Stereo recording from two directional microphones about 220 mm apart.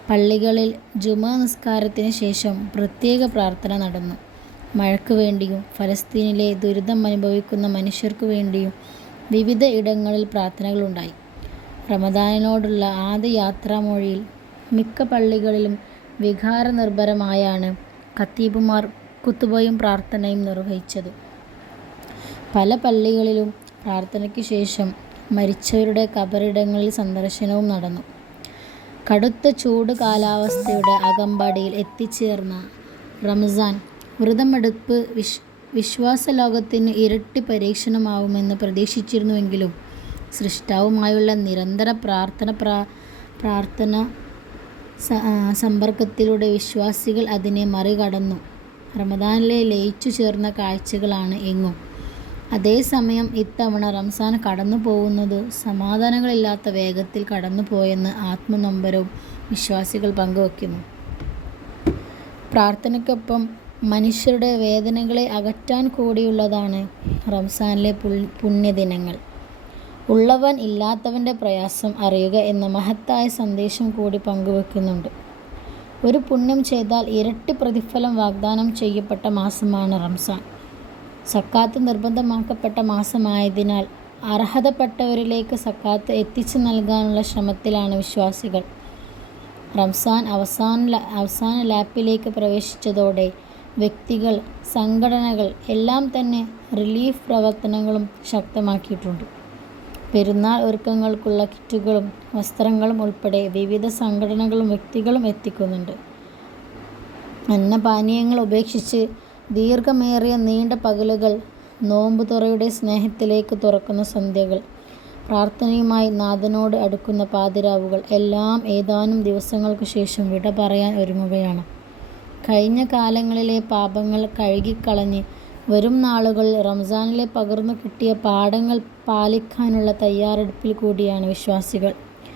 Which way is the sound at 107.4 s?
25° right (ahead or behind).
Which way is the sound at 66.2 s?
35° right (ahead or behind).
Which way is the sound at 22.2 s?
20° right (ahead or behind).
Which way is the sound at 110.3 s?
30° right (ahead or behind).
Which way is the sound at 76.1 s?
25° right (ahead or behind).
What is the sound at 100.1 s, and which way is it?
Speech, 25° right (ahead or behind).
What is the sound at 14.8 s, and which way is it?
A woman's voice, 40° right (ahead or behind).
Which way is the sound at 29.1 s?
30° right (ahead or behind).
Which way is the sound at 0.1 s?
30° right (ahead or behind).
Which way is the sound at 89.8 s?
30° right (ahead or behind).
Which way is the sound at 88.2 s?
25° right (ahead or behind).